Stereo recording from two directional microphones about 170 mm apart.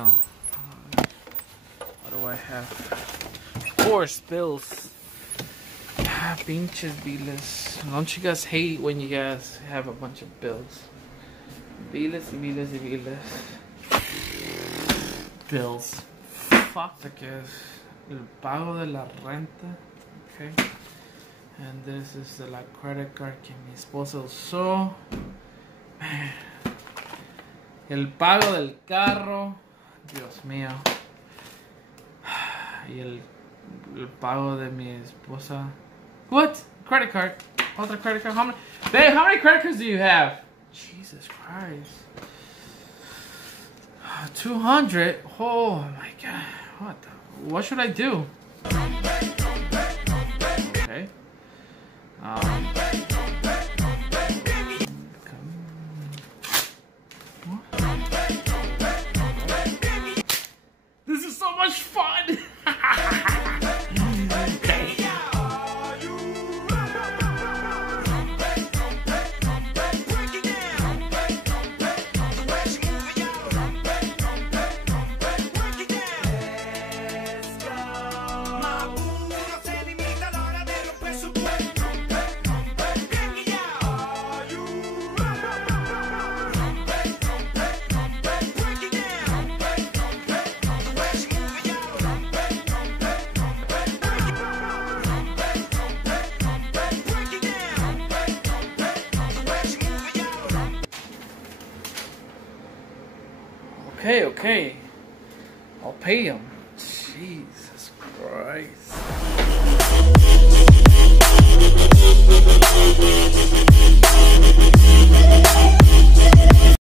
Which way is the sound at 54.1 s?
50° right (ahead or behind).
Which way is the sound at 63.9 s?
50° right (ahead or behind).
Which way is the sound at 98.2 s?
50° right (ahead or behind).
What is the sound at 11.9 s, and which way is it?
Speech, centre (ahead or behind).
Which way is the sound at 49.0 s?
50° right (ahead or behind).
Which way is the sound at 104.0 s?
15° right (ahead or behind).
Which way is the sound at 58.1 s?
50° right (ahead or behind).